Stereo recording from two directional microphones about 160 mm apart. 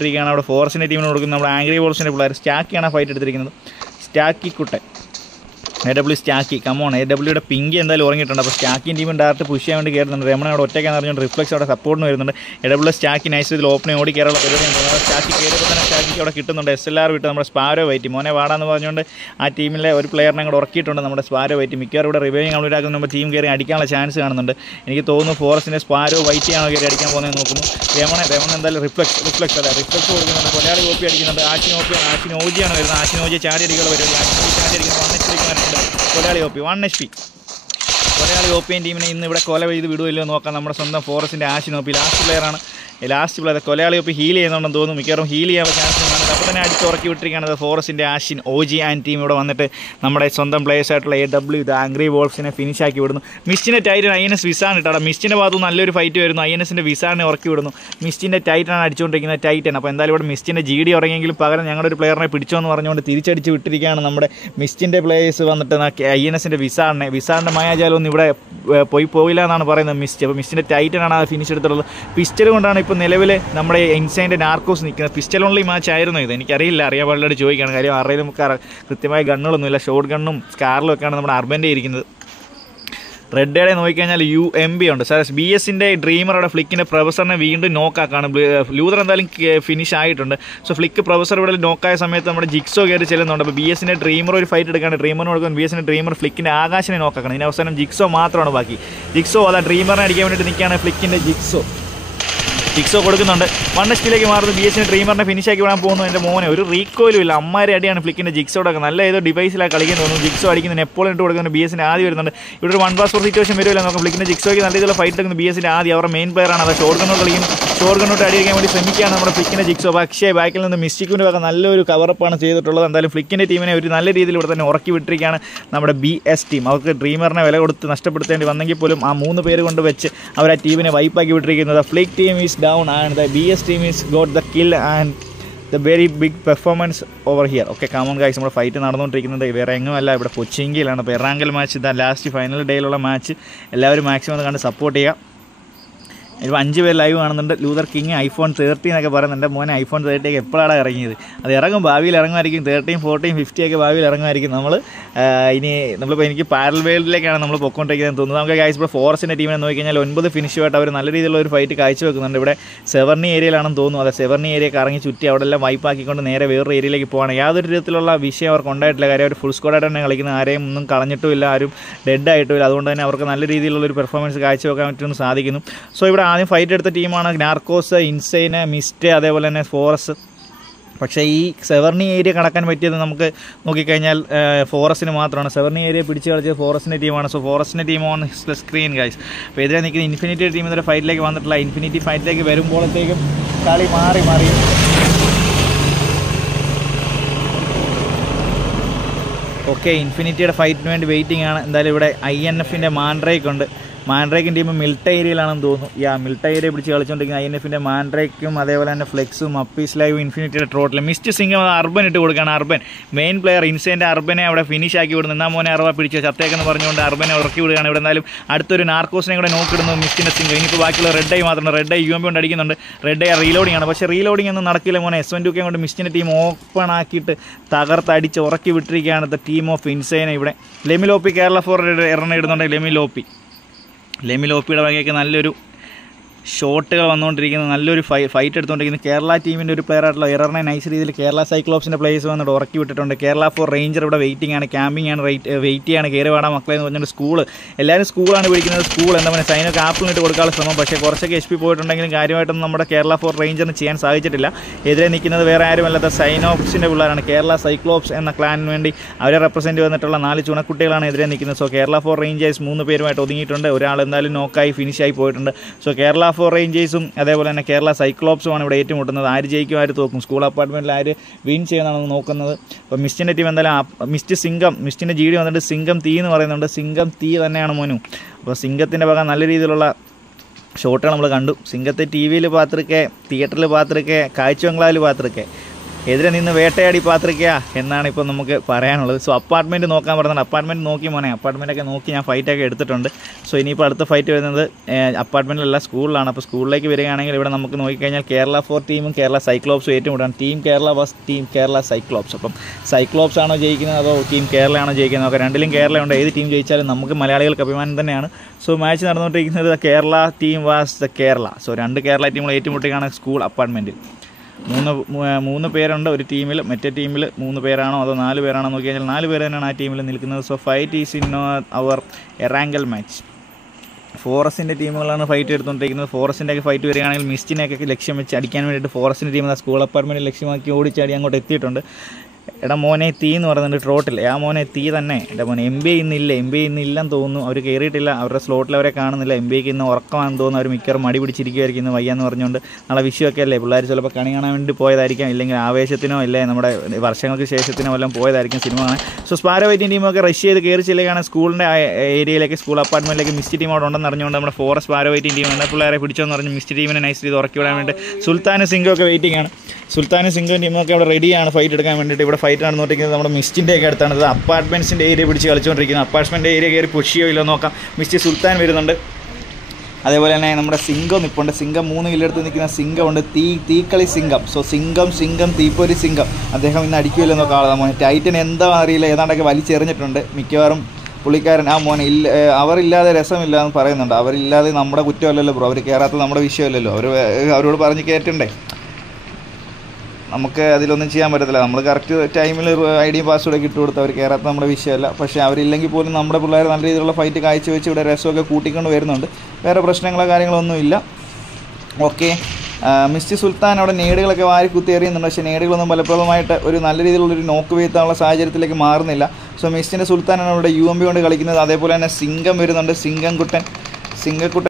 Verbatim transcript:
ഇരിക്കുകയാണ്. അവിടെ ഫോറസ്റ്റിൻ്റെ ടീമിന് കൊടുക്കുന്നത് നമ്മുടെ ആംഗ്രി ബോൾസിൻ്റെ പിള്ളേർ. സ്റ്റാക്കിയാണ് ഫൈറ്റ് എടുത്തിരിക്കുന്നത്. സ്റ്റാക്കി കുട്ടൻ A W സ്റ്റാക്കി come on. A ഡബ്ല്യുടെ Pinky എന്തായാലും ഉറങ്ങിയിട്ടുണ്ട്. അപ്പോൾ സ്റ്റാക്കിയും ടീമും ഡയറക്റ്റ് പുഷ് ചെയ്യാൻ വേണ്ടി കയറുന്നുണ്ട്. രമണ അവിടെ ഒറ്റയ്ക്കാന്ന് പറഞ്ഞുകൊണ്ട് റിഫ്ലെക്സ് അവിടെ സപ്പോർട്ടിന് വരുന്നുണ്ട്. എ ഡബ്ല്യു സ്റ്റാക്കി നൈസ് ഇതിൽ ഓപ്പണിങ് ഓടി കയറുള്ള പരിപാടിയുണ്ട്. സ്റ്റാക്കി കയറിയപ്പോൾ തന്നെ സ്റ്റാക്കിക്ക് അവിടെ കിട്ടുന്നുണ്ട്. എസ് എൽ ആർ വിട്ട് നമ്മുടെ സ്പാരോ വൈറ്റി മോനെ വാടാന്ന് പറഞ്ഞുകൊണ്ട് ആ ടീമിലെ ഒരു പ്ലെയറിനെ കൂടെ ഉറക്കിയിട്ടുണ്ട് നമ്മുടെ സ്പാരോ വൈറ്റി. മിക്കവാറും ഇവിടെ റിവൈവിങ് കംപ്ലീറ്റ് ആക്കുന്ന നമ്മൾ ടീം കയറി അടിക്കാനുള്ള ചാൻസ് കാണുന്നുണ്ട്. എനിക്ക് തോന്നുന്നു ഫോറസ്റ്റിൻ്റെ സ്പാരോ വൈറ്റിയാണോ കയറി അടിക്കാൻ പോകുന്നത് നോക്കുന്നു. രമണ രമണ എന്തായാലും റിഫ്ലെക്സ് റിഫ്ലെക്സ് അല്ല റിഫ്ലെക്സ് കൊടുക്കുന്നുണ്ട്. കൊലയാളി കോപ്പി അടിക്കുന്നുണ്ട്. ആശിൻ ഓപ്പി ആശിൻ ഓജിയാണ് വരുന്നത്. ആശിൻ ഓജി ചാടി അടിക്കാനുള്ള പരിപാടി. ആശിൻ ചാടി അടിക്കുന്ന വൺ എച്ച് പിടിക്കുന്നുണ്ട്. കൊലയാളി ഓപ്പി വൺ എച്ച് പി കൊലയാളി ഓപ്പിയൻ ടീമിനെ ഇന്ന് ഇവിടെ കൊല ചെയ്ത് വിടുമല്ലോ നോക്കാം. നമ്മുടെ സ്വന്തം ഫോറസ്റ്റിൻ്റെ ആശിൻ ഓപ്പി ലാസ്റ്റ് പ്ലെയറാണ്. ലാസ്റ്റ് പ്ലെയർ കൊലയാളി ഓപ്പി ഹീൽ ചെയ്യുന്നുണ്ടെന്ന് തോന്നുന്നു. മിക്കവാറും ഹീൽ ചെയ്യാനുള്ള ചാൻസ് കാണുന്നത്. അപ്പോൾ തന്നെ അടിച്ച് ഉറക്കി വിട്ടിരിക്കുകയാണ് ഫോറസ്റ്റിൻ്റെ ആഷിൻ ഓജി ആൻഡ് ടീം ഇവിടെ വന്നിട്ട് നമ്മുടെ സ്വന്തം പ്ലേയേഴ്സ് ആയിട്ടുള്ള എ ഡബ്ല്യു ഇത് ആംഗ്രി വോൾഫ്സിനെ ഫിനിഷ് ആക്കി വിടുന്നു. മിസ്റ്റിൻ്റെ ടൈറ്റൻ ഐ എൻ എസ് വിസാൻ ഇട്ടാണ്. മിസ്റ്റിൻ്റെ ഭാഗത്ത് നല്ലൊരു ഫൈറ്റ് വരുന്നു. ഐ എൻ എസിൻ്റെ വിസാനെ ഉറക്കി വിടുന്നു. മിസ്റ്റിൻ്റെ ടൈറ്റനാണ് അടിച്ചുകൊണ്ടിരിക്കുന്നത് ടൈറ്റൻ. അപ്പോൾ എന്തായാലും ഇവിടെ മിസ്റ്റിൻ്റെ ജി ഡി ഉറങ്ങിയെങ്കിലും പകരം ഞങ്ങളുടെ ഒരു പ്ലെയറിനെ പിടിച്ചോന്ന് പറഞ്ഞുകൊണ്ട് തിരിച്ചടിച്ച് വിട്ടിരിക്കുകയാണ് നമ്മുടെ മിസ്റ്റിൻ്റെ പ്ലേയേഴ്സ് വന്നിട്ട് ഐ എൻ എസിൻ്റെ വിസാറിനെ. വിസാറിൻ്റെ മായാജാലൊന്നും ഇവിടെ പോയി പോയില്ല എന്നാണ് പറയുന്നത് മിസ്റ്റ്. അപ്പോൾ മിസ്റ്റിൻ്റെ ടൈറ്റനാണ് ആ ഫിനിഷ് എടുത്തിട്ടുള്ളത്. പിസ്റ്റൽ കൊണ്ടാണ് ഇപ്പോൾ നിലവിൽ നമ്മുടെ ഇൻസൈൻ്റെ നാർക്കോസ് നിൽക്കുന്നത്. പിസ്റ്റൽ ഓൺലി മാച്ച് ആയിരുന്നു ഇത്. എനിക്കറിയില്ല, അറിയാൻ പാടില്ലായിട്ട് ചോദിക്കുകയാണ്. കാര്യം അറിയില്ല, നമുക്ക് കൃത്യമായ ഗണ്ണുകളൊന്നുമില്ല. ഷോർട്ട് ഗണ്ണും സ്കാറിലും ഒക്കെയാണ് നമ്മുടെ അർബൻ്റെ ഇരിക്കുന്നത്. റെഡ് ഡേയുടെ നോക്കിക്കഴിഞ്ഞാൽ യു എം ബി ഉണ്ട്. സാർ ബി എസിൻ്റെ ഡ്രീമർ അവിടെ ഫ്ലിക്കിൻ്റെ പ്രൊഫസറിനെ വീണ്ടും നോക്കാക്കാണ്. ലൂതർ എന്തായാലും ഫിനിഷ് ആയിട്ടുണ്ട്. സോ ഫ്ലിക്ക് പ്രൊഫസർ ഇവിടെ നോക്കായ സമയത്ത് നമ്മുടെ ജിക്സോ കയറി ചെല്ലുന്നുണ്ട്. അപ്പോൾ ബി എസിൻ്റെ ഡ്രീമർ ഒരു ഫൈറ്റ് എടുക്കാണ്. ഡ്രീമറിന് കൊടുക്കാൻ ബി എസിൻ്റെ ഡ്രീമർ ഫ്ലിക്കിൻ്റെ ആകാശനെ നോക്കാക്കണം. ഇതിന് അവസാനം ജിക്സോ മാത്രമാണ് ബാക്കി. ജിക്സോ അതാ ഡ്രീമറിനെ അടിക്കാൻ വേണ്ടിയിട്ട് നിൽക്കുകയാണ് ഫ്ലിക്കിൻ്റെ ജിക്സോ. ജിക്സോ കൊടുക്കുന്നുണ്ട്. വൺ എച്ച് പിയിലേക്ക് മാറുന്നത് ബി എസിൻ്റെ ഡ്രീമറിനെ ഫിനിഷാക്കി വിടാൻ പോകുന്നു. എൻ്റെ മോനെ ഒരു റീകോയിലും ഇല്ല. അമ്മാരെ അടിയാണ് ഫ്ലിക്കിൻ്റെ ജിക്സോടൊക്കെ. നല്ല ഏതോ ഡിവൈസിലാണ് കളിക്കുന്നത് തോന്നുന്നു. ജിക്സോ അടിക്കുന്ന നെപ്പോളിയൻ ഇട്ട് കൊടുക്കുന്നത് ബി എസിൻ്റെ ആദ്യം വരുന്നുണ്ട്. ഇവിടെ ഒരു വൺ പാസ് ഫോർ സിറ്റുവേഷൻ വരുമല്ലോ നോക്കാം. ഫ്ലിക്കിൻ്റെ ജിക്സോയ്ക്ക് നല്ല രീതിയിലുള്ള ഫൈറ്റ് എടുക്കുന്നത് ബി എസിൻ്റെ ആദ്യം. അവരുടെ മെയിൻ പ്ലെയറാണ്. അത് ഷോർട്ട് ഗണ്ണോട്ട് കളിക്കുന്നു. ഷോർട്ട് ഗണ്ണോട്ട് അടിക്കാൻ വേണ്ടി ശ്രമിക്കുകയാണ് നമ്മുടെ ഫ്ലിക്കിൻ്റെ ജിക്സോ. പക്ഷേ ബാക്കിൽ നിന്ന് മിസ്റ്റിക്കിൻ്റെ ഒക്കെ നല്ലൊരു കവറപ്പാണ് ചെയ്തിട്ടുള്ളത്. എന്തായാലും ഫ്ലിക്കിൻ്റെ ടീമിനെ ഒരു നല്ല രീതിയിൽ ഇവിടെ തന്നെ ഉറക്കി വിട്ടിരിക്കുകയാണ് നമ്മുടെ ബി എസ് ടീം. അവർക്ക് ഡ്രീമറിനെ വില കൊടുത്ത് നഷ്ടപ്പെടുത്തേണ്ടി വന്നെങ്കിൽ പോലും ആ മൂന്ന് പേര് കൊണ്ട് വെച്ച് അവർ ആ ടീമിനെ വൈപ്പാക്കി വിട്ടിരിക്കുന്നത്. Flick team is down and the B S team is got the kill and the very big performance over here. Okay, come on guys, നമ്മുടെ ഫൈറ്റ് നടന്നുകൊണ്ടിരിക്കുന്നത് വേറെ എങ്ങുമല്ല, ഇവിടെ കൊച്ചിങ്കിലാണ്. അപ്പോൾ എറാങ്കൽ മാച്ച് ഇതാ ലാസ്റ്റ് ഫൈനൽ ഡേയിലുള്ള മാച്ച്. എല്ലാവരും മാക്സിമം ഒന്ന് കണ്ട് സപ്പോർട്ട് ചെയ്യുക. ഇപ്പോൾ അഞ്ച് പേര് ലൈവ് കാണുന്നുണ്ട്. ലൂതർ കിങ് ഐഫോൺ തേർട്ടി എന്നൊക്കെ പറയുന്നുണ്ട്. മോനെ ഐഫോൺ തേർട്ടി ഒക്കെ എപ്പോഴാണ് ഇറങ്ങിയത്? അത് ഇറങ്ങും, ഭാവിയിൽ ഇറങ്ങുമായിരിക്കും. തേർട്ടീൻ ഫോർട്ടീൻ ഫിഫ്റ്റി ഒക്കെ ഭാവിയിൽ ഇറങ്ങുമായിരിക്കും. നമ്മൾ ഇനി നമ്മളിപ്പോൾ എനിക്ക് പാരൽ വേൾഡിലേക്കാണ് നമ്മൾ പൊയ്ക്കൊണ്ടിരിക്കുന്നത് തോന്നുന്നത്. നമുക്ക് ഗൈസ് ഇപ്പോൾ ഫോറസ്റ്റിൻ്റെ ടീമിനെ നോക്കിക്കഴിഞ്ഞാൽ ഒൻപത് ഫിനിഷുമായിട്ട് അവർ നല്ല രീതിയിലുള്ള ഒരു ഫൈറ്റ് കാഴ്ചവെക്കുന്നുണ്ട്. ഇവിടെ സെവർണി ഏരിയയിലാണെന്ന് തോന്നുന്നു. അതെ, സെവർണി ഏരിയ കറങ്ങി ചുറ്റി അവിടെ എല്ലാം വൈപ്പാക്കിക്കൊണ്ട് നേരെ വേറൊരു ഏരിയയിലേക്ക് പോകണം. യാതൊരു വിധത്തിലുള്ള വിഷയം അവർക്ക് ഉണ്ടായിട്ടില്ല. കാര്യം അവർ ഫുൾ സ്ക്വാഡായിട്ട് തന്നെ കളിക്കുന്ന, ആരെയും ഒന്നും കളഞ്ഞിട്ടുമില്ല, ആരും ഡെഡ് ആയിട്ടുമില്ല. അതുകൊണ്ട് തന്നെ അവർക്ക് നല്ല രീതിയിലുള്ളൊരു പെർഫോമൻസ് കാഴ്ചവെക്കാൻ പറ്റുമെന്ന് സാധിക്കുന്നു. സോ ഇവിടെ ആദ്യം ഫൈറ്റ് എടുത്ത ടീമാണ് നാർക്കോസ്, ഇൻസൈന്, മിസ്റ്റ്, അതേപോലെ തന്നെ ഫോറസ്. പക്ഷേ ഈ സെവർണി ഏരിയ കടക്കാൻ പറ്റിയത് നമുക്ക് നോക്കിക്കഴിഞ്ഞാൽ ഫോറസ്റ്റിന് മാത്രമാണ്. സെവർണി ഏരിയ പിടിച്ച് കളിച്ചത് ഫോറസ്റ്റിൻ്റെ ടീമാണ്. So ഫോറസ്റ്റിൻ്റെ team on screen guys. അപ്പോൾ എതിരെ നിൽക്കുന്ന ഇൻഫിനിറ്റി ടീം ഇന്നലെ ഫൈറ്റിലേക്ക് വന്നിട്ടില്ല. ഇൻഫിനിറ്റി ഫൈറ്റിലേക്ക് വരുമ്പോഴത്തേക്കും കളി മാറി മാറി ഓക്കെ ഇൻഫിനിറ്റിയുടെ ഫൈറ്റിന് വേണ്ടി വെയിറ്റിംഗ് ആണ്. എന്തായാലും ഇവിടെ ഐ എൻ എഫിൻ്റെ മാൻഡ്രേക്ക് ഉണ്ട്. മാൻഡ്രേക്കിൻ്റെ ടീം മിൽട്ട ഏരിയയിലാണെന്ന് തോന്നുന്നു. യാ മിൽട്ട ഏരിയ പിടിച്ച് കളിച്ചുകൊണ്ടിരിക്കുന്ന ഐ എൻ എഫ് പിന്നെ മാൻഡ്രേക്കും അതേപോലെ തന്നെ ഫ്ലെക്സും അപ്പീസ് ലൈവ് ഇൻഫിനിറ്റിയുടെ ട്രോട്ടിൽ മിസ്റ്റ് സിംഗം അർബൻ ഇട്ട് കൊടുക്കുകയാണ്. അർബൻ മെയിൻ പ്ലെയർ ഇൻസെൻ്റെ അർബനെ അവിടെ ഫിനിഷ് ആക്കി വിടുന്നു. എന്നാ മോനെ അറുപ പിടിച്ചോ ചത്തേക്കെന്ന് പറഞ്ഞുകൊണ്ട് അർബനെ ഉറക്കി വിടുകയാണ്. ഇവിടെ എന്തായാലും അടുത്തൊരു നാർക്കോസിനെ കൂടെ നോക്കിയിടുന്നു മിസ്റ്റിൻ്റെ സിംഗം. ഇനിയിപ്പോൾ ബാക്കിയുള്ള റെഡ് ഐ മാത്രമാണ്. Red I U M B കൊണ്ട് അടിക്കുന്നുണ്ട്. റെഡ് ഐ റീലോഡിംഗ് ആണ്. പക്ഷേ റീലോഡിംഗ് ഒന്നും നടക്കില്ല മോനെ. എസ് വൺ ടു കെ കൊണ്ട് മിസ്റ്റിൻ്റെ ടീം ഓപ്പൺ ആക്കിയിട്ട് തകർത്തടിച്ച് ഉറക്കി വിട്ടിരിക്കുകയാണ് ടീം ഓഫ് ഇൻസൈനെ. ഇവിടെ ലെമിലോപ്പി കേരള ഫോർ എറണ ഇടുന്നുണ്ട്. ലെമിലോപ്പി ലെമിലോപ്പിയുടെ വകയൊക്കെ നല്ലൊരു ഷോട്ടുകൾ വന്നുകൊണ്ടിരിക്കുന്നത്, നല്ലൊരു ഫൈ ഫൈറ്റ് എടുത്തുകൊണ്ടിരിക്കുന്നത്. കേരള ടീമിൻ്റെ ഒരു പ്ലെയർ ആയിട്ടുള്ള എററിനെ നൈസ് രീതിയിൽ കേരള സൈക്ലോപ്സിൻ്റെ പ്ലേയേഴ്സ് വന്നിട്ട് ഉറക്കി വിട്ടിട്ടുണ്ട്. കേരള ഫോർ റേഞ്ചർ ഇവിടെ വെയിറ്റിംഗ് ആണ്, ക്യാമ്പിംഗ് ആണ്, റേറ്റ് വെയിറ്റ് ചെയ്യാണ്. കയറിവാടാ മക്കളെ എന്ന് പറഞ്ഞിട്ട് സ്കൂള് എല്ലാവരും സ്കൂളാണ് വിളിക്കുന്നത്. സ്കൂൾ എന്താ പറയുക സൈനൊക്കെ ആപ്പിളിട്ട് കൊടുക്കാനുള്ള ശ്രമം. പക്ഷേ കുറച്ചൊക്കെ എച്ച് പി പോയിട്ടുണ്ടെങ്കിലും കാര്യമായിട്ടൊന്നും നമ്മുടെ കേരള ഫോർ റേഞ്ചറിന് ചെയ്യാൻ സാധിച്ചിട്ടില്ല. എതിരെ നിൽക്കുന്നത് വേറെ ആരുമല്ലാത്ത സൈനോപ്സിൻ്റെ പിള്ളേരാണ്. കേരള സൈക്ലോപ്സ് എന്ന ക്ലാനിന് വേണ്ടി അവരെ റെപ്രസെൻറ്റ് വന്നിട്ടുള്ള നാല് ചുണക്കുട്ടികളാണ് എതിരെ നിൽക്കുന്നത്. സോ കേരള ഫോർ റേഞ്ചേഴ്സ് മൂന്ന് പേരുമായിട്ട് ഒതുങ്ങിയിട്ടുണ്ട്. ഒരാൾ എന്തായാലും നോക്കായി ഫിനിഷായി പോയിട്ടുണ്ട്. സോ കേരള ഫോർ റേഞ്ചേഴ്സും അതേപോലെ തന്നെ കേരള സൈക്ലോപ്സുമാണ് ഇവിടെ ഏറ്റുമുട്ടുന്നത്. ആര് ജയിക്കും ആര് തോക്കും, സ്കൂൾ അപ്പാർട്ട്മെൻറ്റിൽ ആര് വിൻ ചെയ്യുന്നതാണ് നോക്കുന്നത്. അപ്പോൾ മിസ്റ്റിൻ്റെ ടീം എന്തായാലും മിസ്റ്റ് സിംഗം മിസ്റ്റിൻ്റെ ജി ഡി വന്നിട്ട് സിംഗം തീ എന്ന് പറയുന്നുണ്ട്. സിംഗം തീ തന്നെയാണ് മോനു. അപ്പോൾ സിംഗത്തിൻ്റെ ഭാഗം നല്ല രീതിയിലുള്ള ഷോട്ടുകൾ നമ്മൾ കണ്ടു. സിംഗത്തെ ടി വിയിൽ പാത്തിരിക്കെ, തിയേറ്ററിൽ പാത്തിരിക്കെ, കാഴ്ച ബംഗ്ലാവിൽ പാത്തിരിക്കെ, എതിരെ നിന്ന് വേട്ടയാടി പാത്തിരിക്കുക എന്നാണ് ഇപ്പോൾ നമുക്ക് പറയാനുള്ളത്. സോ അപ്പാർട്ട്മെൻറ്റ് നോക്കാൻ പറയുന്നുണ്ട്. അപ്പാർട്ട്മെൻറ്റ് നോക്കി മോനെ, അപ്പാർട്ട്മെൻറ്റൊക്കെ നോക്കി ഞാൻ ഫൈറ്റൊക്കെ എടുത്തിട്ടുണ്ട്. സോ ഇനിയിപ്പോൾ അടുത്ത ഫൈറ്റ് വരുന്നത് അപ്പാർട്ട്മെൻറ്റിലല്ല സ്കൂളിലാണ്. അപ്പോൾ സ്കൂളിലേക്ക് വരികയാണെങ്കിൽ ഇവിടെ നമുക്ക് നോക്കിക്കഴിഞ്ഞാൽ കേരള ഫോർ ടീമും Kerala സൈക്ലോപ്സും ഏറ്റുമുട്ടാണ്. Team Kerala was team Kerala Cyclops. അപ്പം സൈക്ലോപ്സ് ആണോ ജയിക്കുന്നത് അതോ ടീം കേരളയാണോ ജയിക്കുന്നത്? ഒക്കെ രണ്ടിലും കേരളയുണ്ട്. ഏത് ടീം ജയിച്ചാലും നമുക്ക് മലയാളികൾക്ക് അഭിമാനം തന്നെയാണ്. സോ മാച്ച് നടന്നുകൊണ്ടിരിക്കുന്നത് Kerala team was the Kerala. So രണ്ട് കേരള ടീമുകൾ ഏറ്റുമുട്ടുകയാണ് സ്കൂൾ അപ്പാർട്ട്മെൻറ്റിൽ. മൂന്ന് മൂന്ന് പേരുണ്ട് ഒരു ടീമിൽ. മറ്റേ ടീമിൽ മൂന്ന് പേരാണോ അതോ നാല് പേരാണോ നോക്കി കഴിഞ്ഞാൽ നാല് പേര് തന്നെയാണ് ആ ടീമിൽ നിൽക്കുന്നത്. So fight is in our എറാങ്കൽ match. ഫോറസ്റ്റിൻ്റെ ടീമുകളാണ് ഫൈറ്റ് എടുത്തുകൊണ്ടിരിക്കുന്നത്. ഫോറസ്റ്റിൻ്റെയൊക്കെ ഫൈറ്റ് വരികയാണെങ്കിൽ മിസ്റ്റിനെയൊക്കെ ലക്ഷ്യം വെച്ച് അടിക്കാൻ വേണ്ടിയിട്ട് ഫോറസ്റ്റിൻ്റെ ടീം സ്കൂൾ അപ്പാർട്ട്മെൻറ്റിൽ ലക്ഷ്യമാക്കി ഓടിച്ചാടി അങ്ങോട്ട് എത്തിയിട്ടുണ്ട്. എടാ മോനെ തീ എന്ന് പറയുന്നുണ്ട് ട്രോട്ടിൽ. ആ മോനെ തീ തന്നെ. എൻ്റെ മോനെ എം ബി ഐ ഇന്നില്ല, എം ബി ഐ ഇന്നില്ലെന്ന് തോന്നുന്നു. അവർ കയറിയിട്ടില്ല, അവരുടെ സ്ലോട്ടിൽ അവരെ കാണുന്നില്ല. എം ബി ഐക്ക് ഇന്ന് ഉറക്കമാണെന്ന് തോന്നുന്നു. അവർ മിക്കവാറും മടി പിടിച്ചിരിക്കുമായിരിക്കും ഇന്ന് വയ്യാന്ന് പറഞ്ഞുകൊണ്ട്. നാളെ വിഷുവൊക്കെ അല്ലേ, പിള്ളേർ ചിലപ്പോൾ കണി കാണാൻ വേണ്ടി പോയതായിരിക്കാം, ഇല്ലെങ്കിൽ ആവേശത്തിനോ അല്ലേ നമ്മുടെ വർഷങ്ങൾക്ക് ശേഷത്തിനോ എല്ലാം പോയതായിരിക്കും സിനിമ കാണാൻ. സോ സ്പാരോ വൈറ്റിംഗ് ടീമൊക്കെ റഷ് ചെയ്ത് കയറി ചെല്ലുകയാണ് സ്കൂളിൻ്റെ ഏരിയയിലേക്ക്, സ്കൂൾ അപ്പാർട്ട്മെൻറ്റിലേക്ക്. മിസ്റ്റ് ടീം അവിടെ ഉണ്ടെന്ന് അറിഞ്ഞുകൊണ്ട് നമ്മുടെ ഫോറസ്റ്റ് സ്പാരോ വൈറ്റിംഗ് ടീം ഉണ്ട്. പിള്ളേരെ പിടിച്ചോന്ന് പറഞ്ഞ് മിസ്റ്റ് ടീമിനെ നൈസ് ചെയ്ത് ഉറക്കി വിടാൻ വേണ്ടി സുൽത്താനും സിംഗും ഒക്കെ വെയിറ്റിംഗ് ആണ്. സുൽത്താനും സിംഗും ടീമൊക്കെ അവിടെ റെഡിയാണ് ഫൈറ്റ് എടുക്കാൻ വേണ്ടിയിട്ട്. ഇവിടെ ഫൈറ്റ് നടന്നുകൊണ്ടിരിക്കുന്നത് നമ്മുടെ മിസ്റ്റിൻ്റെ ഒക്കെ അടുത്താണ്. ഇത് അപ്പാർട്ട്മെൻറ്റ്സിൻ്റെ ഏരിയ പിടിച്ച് കളിച്ചുകൊണ്ടിരിക്കുന്നത്. അപ്പാർട്ട്മെൻറ്റ് ഏരിയ കയറി പുഷിയോ ഇല്ലോ നോക്കാം. മിസ്റ്റ് സുൽത്താൻ വരുന്നുണ്ട്. അതേപോലെ തന്നെ നമ്മുടെ സിംഗം നിൽപ്പുണ്ട്. സിംഗം മൂന്ന് കില്ലെടുത്ത് നിൽക്കുന്ന സിംഗമുണ്ട്. തീ തീക്കളി സിംഗം. സോ സിംഗം സിംഗം തീപ്പൊരി സിംഗം. അദ്ദേഹം ഇന്ന് അടിക്കുമല്ലോ നോക്കാം. ആളെ മോനെ ടൈറ്റൻ എന്താ അറിയില്ല, ഏതാണ്ടൊക്കെ വലിച്ചെറിഞ്ഞിട്ടുണ്ട്. മിക്കവാറും പുള്ളിക്കാരൻ ആ മോനെ ഇല്ല അവരില്ലാതെ രസമില്ല എന്ന് പറയുന്നുണ്ട്. അവരില്ലാതെ നമ്മുടെ കുറ്റമല്ലല്ലോ ബ്രോ, അവർ കയറാത്തത് നമ്മുടെ വിഷയമല്ലല്ലോ. അവർ അവരോട് പറഞ്ഞ് കയറ്റണ്ടേ, നമുക്ക് അതിലൊന്നും ചെയ്യാൻ പറ്റത്തില്ല. നമ്മൾ കറക്റ്റ് ടൈമിൽ ഐ ഡി പാസ്വേഡൊക്കെ ഇട്ട് കൊടുത്ത് അവർ കയറാത്ത നമ്മുടെ വിഷയമല്ല. പക്ഷേ അവരില്ലെങ്കിൽ പോലും നമ്മുടെ പിള്ളേർ നല്ല രീതിയിലുള്ള ഫൈറ്റ് കാഴ്ചവെച്ച് ഇവിടെ രസമൊക്കെ കൂട്ടിക്കൊണ്ട് വരുന്നുണ്ട്. വേറെ പ്രശ്നങ്ങളോ കാര്യങ്ങളൊന്നുമില്ല. ഓക്കെ, മിസ്റ്റ് സുൽത്താൻ അവിടെ നേടുകളൊക്കെ വാരി കുത്തി എറിയുന്നുണ്ട്. പക്ഷേ നേടുകളൊന്നും ഫലപ്രദമായിട്ട് ഒരു നല്ല രീതിയിലുള്ളൊരു നോക്ക് വീഴ്ത്താനുള്ള സാഹചര്യത്തിലേക്ക് മാറുന്നില്ല. സോ മിസ്റ്റിൻ്റെ സുൽത്താനാണ് അവിടെ യു എം ബി കൊണ്ട് കളിക്കുന്നത്. അതേപോലെ തന്നെ സിംഗം വരുന്നുണ്ട്. സിംഗം കുട്ടൻ സിംഗക്കുട്ടൻ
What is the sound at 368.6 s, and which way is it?
Speech, 10° left (ahead or behind).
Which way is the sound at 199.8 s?
Centre (ahead or behind).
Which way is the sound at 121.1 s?
25° right (ahead or behind).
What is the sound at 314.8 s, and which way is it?
Speech, 10° right (ahead or behind).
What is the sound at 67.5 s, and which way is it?
Speech, 20° right (ahead or behind).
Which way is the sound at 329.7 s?
35° right (ahead or behind).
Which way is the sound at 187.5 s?
5° right (ahead or behind).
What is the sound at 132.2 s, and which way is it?
Speech, 30° right (ahead or behind).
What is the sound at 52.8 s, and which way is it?
Speech, 10° left (ahead or behind).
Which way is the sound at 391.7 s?
Centre (ahead or behind).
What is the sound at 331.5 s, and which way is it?
Speech, 15° right (ahead or behind).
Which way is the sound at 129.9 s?
5° right (ahead or behind).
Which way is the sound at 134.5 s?
15° right (ahead or behind).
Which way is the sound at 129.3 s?
20° right (ahead or behind).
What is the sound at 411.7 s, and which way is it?
A man's voice, 10° right (ahead or behind).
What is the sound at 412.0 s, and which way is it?
Speech, 5° left (ahead or behind).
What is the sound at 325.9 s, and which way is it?
Speech, 5° right (ahead or behind).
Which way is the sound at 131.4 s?
5° right (ahead or behind).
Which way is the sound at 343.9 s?
40° right (ahead or behind).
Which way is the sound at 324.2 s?
15° left (ahead or behind).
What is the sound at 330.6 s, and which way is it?
Speech, 65° right (ahead or behind).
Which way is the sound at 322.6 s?
10° right (ahead or behind).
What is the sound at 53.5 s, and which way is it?
Speech, 5° right (ahead or behind).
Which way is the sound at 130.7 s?
25° right (ahead or behind).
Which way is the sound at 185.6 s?
20° left (ahead or behind).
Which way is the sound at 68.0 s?
5° right (ahead or behind).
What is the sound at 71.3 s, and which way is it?
Speech, 20° right (ahead or behind).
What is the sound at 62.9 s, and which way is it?
Speech, 30° right (ahead or behind).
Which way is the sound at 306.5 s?
30° right (ahead or behind).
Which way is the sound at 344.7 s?
10° right (ahead or behind).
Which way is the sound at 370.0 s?
5° left (ahead or behind).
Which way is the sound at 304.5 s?
10° right (ahead or behind).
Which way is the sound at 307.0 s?
5° right (ahead or behind).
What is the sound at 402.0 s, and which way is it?
Speech, 5° right (ahead or behind).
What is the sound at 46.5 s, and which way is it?
Speech, centre (ahead or behind).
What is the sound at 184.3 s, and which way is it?
Speech, 5° right (ahead or behind).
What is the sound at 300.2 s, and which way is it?
Speech, 25° right (ahead or behind).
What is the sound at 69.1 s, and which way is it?
Speech, 5° right (ahead or behind).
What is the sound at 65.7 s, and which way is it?
Speech, 5° right (ahead or behind).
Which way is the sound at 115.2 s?
5° right (ahead or behind).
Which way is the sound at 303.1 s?
35° right (ahead or behind).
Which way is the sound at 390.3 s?
Centre (ahead or behind).